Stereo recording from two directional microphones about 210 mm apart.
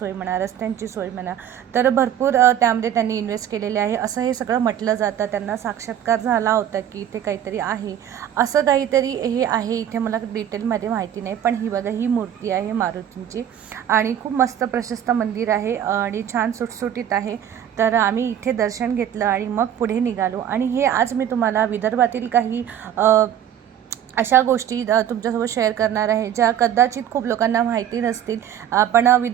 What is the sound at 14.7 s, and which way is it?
A woman's voice, 15° right (ahead or behind).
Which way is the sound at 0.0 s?
10° right (ahead or behind).